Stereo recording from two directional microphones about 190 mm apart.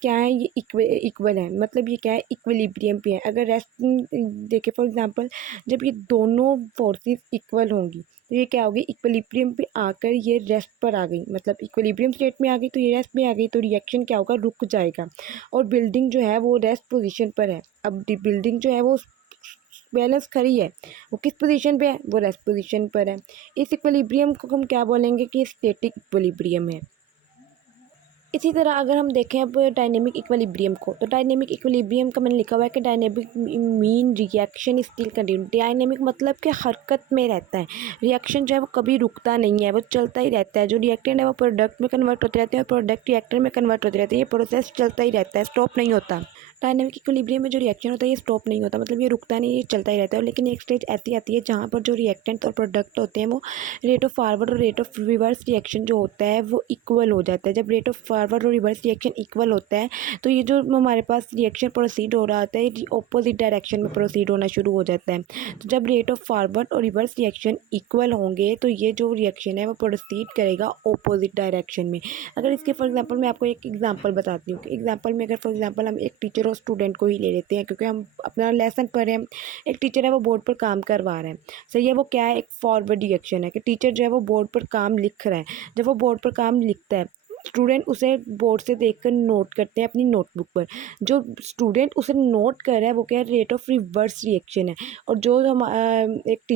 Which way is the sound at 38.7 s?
45° right (ahead or behind).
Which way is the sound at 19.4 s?
45° right (ahead or behind).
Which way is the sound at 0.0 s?
45° right (ahead or behind).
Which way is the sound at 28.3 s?
40° right (ahead or behind).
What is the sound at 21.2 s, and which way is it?
A woman's voice, 45° right (ahead or behind).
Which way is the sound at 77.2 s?
45° right (ahead or behind).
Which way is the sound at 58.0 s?
45° right (ahead or behind).